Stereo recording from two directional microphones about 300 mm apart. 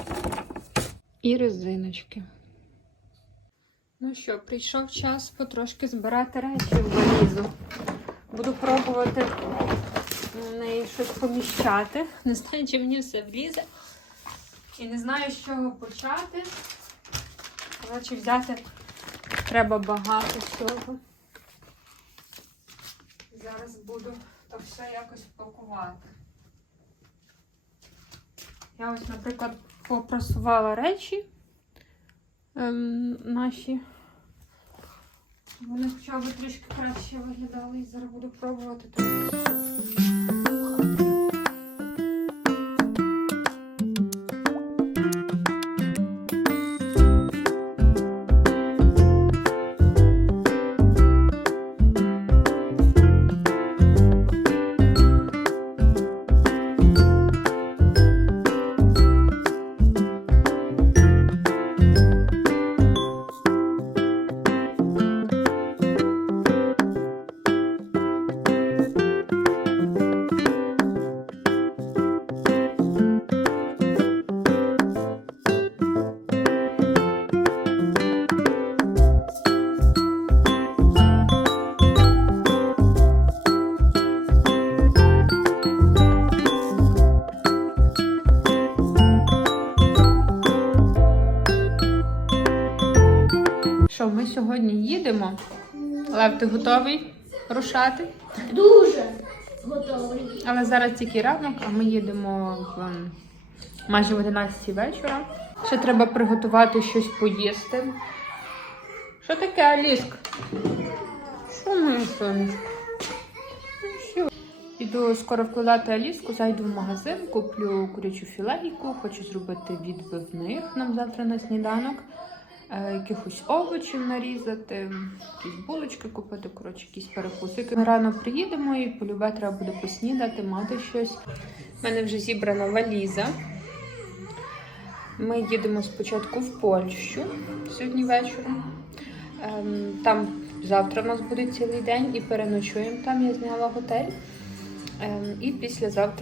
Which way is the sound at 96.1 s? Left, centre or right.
Centre.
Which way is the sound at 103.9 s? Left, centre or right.
Centre.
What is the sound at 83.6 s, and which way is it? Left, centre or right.
Music, centre.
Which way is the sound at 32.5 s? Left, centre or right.
Centre.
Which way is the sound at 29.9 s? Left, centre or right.
Centre.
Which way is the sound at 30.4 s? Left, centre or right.
Centre.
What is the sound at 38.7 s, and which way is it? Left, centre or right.
Music, centre.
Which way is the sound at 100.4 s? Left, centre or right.
Centre.